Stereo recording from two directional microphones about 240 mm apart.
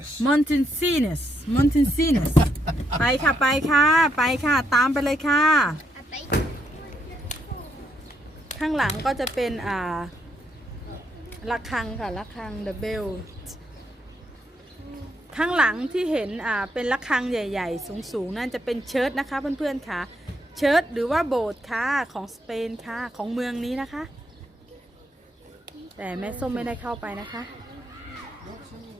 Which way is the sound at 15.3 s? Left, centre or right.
Centre.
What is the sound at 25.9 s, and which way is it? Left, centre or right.
A woman's voice, centre.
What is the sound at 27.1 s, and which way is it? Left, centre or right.
A woman's voice, centre.